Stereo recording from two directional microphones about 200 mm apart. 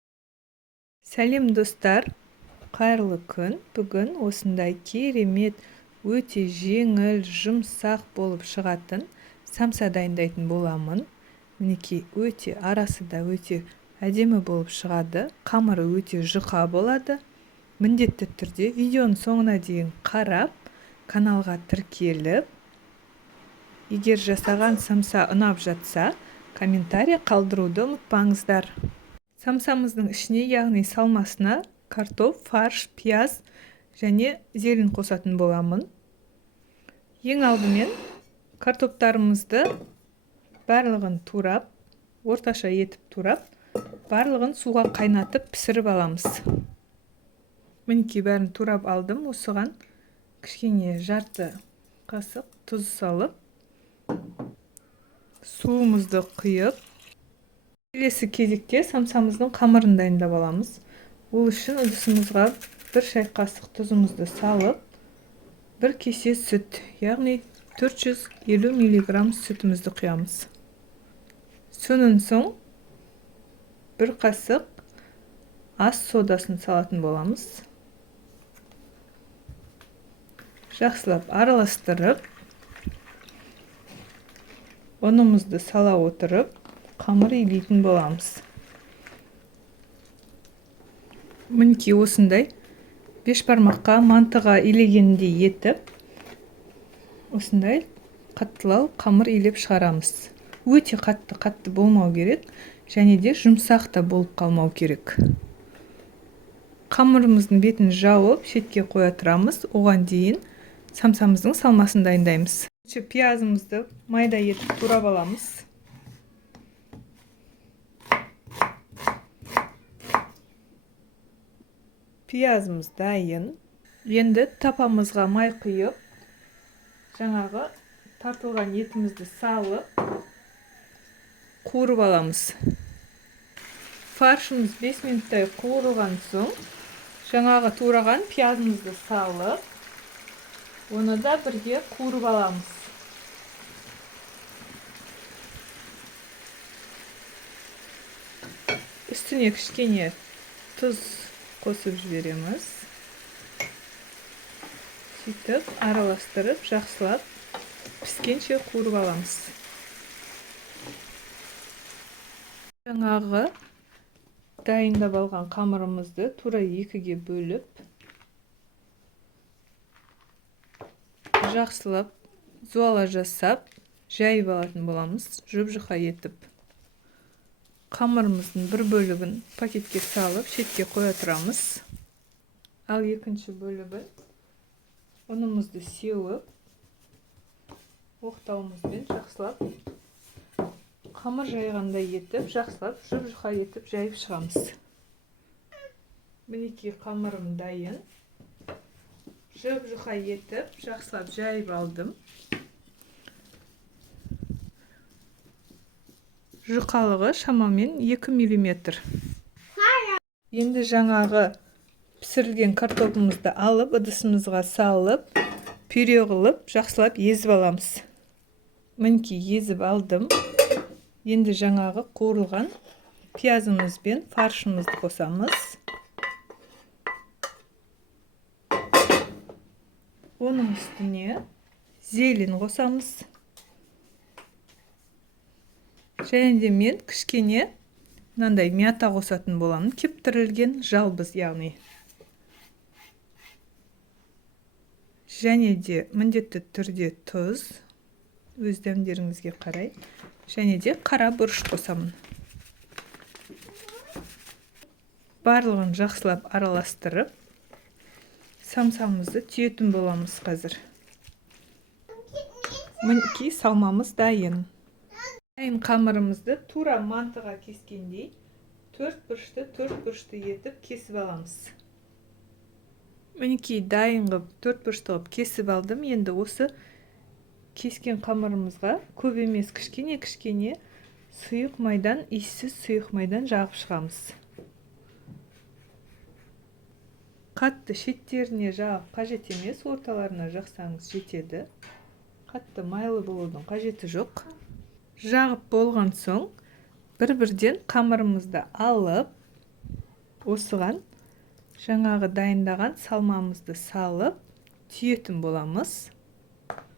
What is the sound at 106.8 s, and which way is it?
Speech, 50° right (ahead or behind).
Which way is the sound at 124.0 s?
50° right (ahead or behind).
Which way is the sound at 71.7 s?
50° right (ahead or behind).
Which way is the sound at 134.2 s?
50° right (ahead or behind).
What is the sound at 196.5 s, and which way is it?
Speech, 35° right (ahead or behind).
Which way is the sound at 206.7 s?
55° right (ahead or behind).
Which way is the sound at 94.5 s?
45° right (ahead or behind).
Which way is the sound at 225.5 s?
10° left (ahead or behind).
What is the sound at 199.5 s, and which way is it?
Speech, 40° right (ahead or behind).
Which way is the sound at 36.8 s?
45° right (ahead or behind).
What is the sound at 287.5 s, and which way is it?
Speech, 55° right (ahead or behind).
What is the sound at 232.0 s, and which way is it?
Speech, 55° right (ahead or behind).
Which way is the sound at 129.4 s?
45° right (ahead or behind).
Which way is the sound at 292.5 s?
30° right (ahead or behind).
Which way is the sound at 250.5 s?
50° right (ahead or behind).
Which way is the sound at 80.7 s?
50° right (ahead or behind).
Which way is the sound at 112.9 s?
50° left (ahead or behind).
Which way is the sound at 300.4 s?
35° right (ahead or behind).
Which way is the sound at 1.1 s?
45° right (ahead or behind).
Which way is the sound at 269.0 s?
30° right (ahead or behind).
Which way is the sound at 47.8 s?
50° right (ahead or behind).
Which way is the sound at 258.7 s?
50° right (ahead or behind).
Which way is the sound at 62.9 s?
50° right (ahead or behind).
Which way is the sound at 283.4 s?
40° right (ahead or behind).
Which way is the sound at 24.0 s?
40° right (ahead or behind).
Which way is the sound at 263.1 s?
25° right (ahead or behind).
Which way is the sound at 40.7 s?
45° right (ahead or behind).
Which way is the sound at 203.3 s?
40° right (ahead or behind).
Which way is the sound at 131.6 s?
50° right (ahead or behind).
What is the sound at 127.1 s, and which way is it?
Speech, 40° right (ahead or behind).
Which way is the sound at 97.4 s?
45° right (ahead or behind).